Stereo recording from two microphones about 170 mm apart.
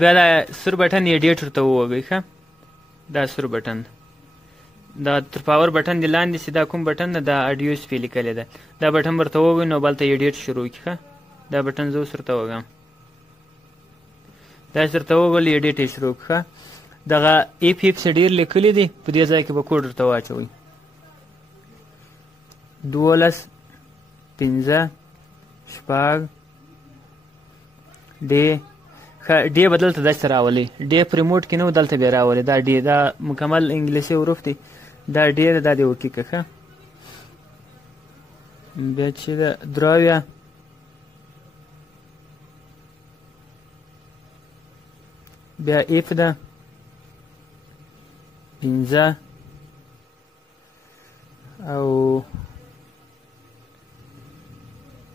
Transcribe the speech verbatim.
بیا دا سور بټن ایډیټ ورته ووږئ ښه دا سور بټن دا تر پاور بټن د لاندې چې دا کوم بټن ده دا اډیو سپی لیکلې ده دا بټن ورته ووږئ نو بلته ایډیټ شروع کړي ښه دا بټن زه اوس ورته وږم دا چې ورته ووږل ایډیټ یې شروع کړه دغه ایف ایف څه ډېر لیکلي دي په دې ځای کې به کوډ ورته واچوئ دولس پنځه شپږ ډې ښه ډې به دلته داسې راولئ ډې په ریموټ کې نه و دلته بیا راولئ دا ډې دا مکمل انګلیسي حروف دی دا ډې ده دا دې وکیکه ښه بیا چې ده دراویه بیا ایف ده پنځه او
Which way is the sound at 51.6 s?
20° left (ahead or behind).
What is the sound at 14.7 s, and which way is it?
Speech, centre (ahead or behind).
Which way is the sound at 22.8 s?
20° left (ahead or behind).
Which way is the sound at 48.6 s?
25° left (ahead or behind).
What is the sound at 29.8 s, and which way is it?
Speech, 10° right (ahead or behind).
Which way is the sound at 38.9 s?
25° left (ahead or behind).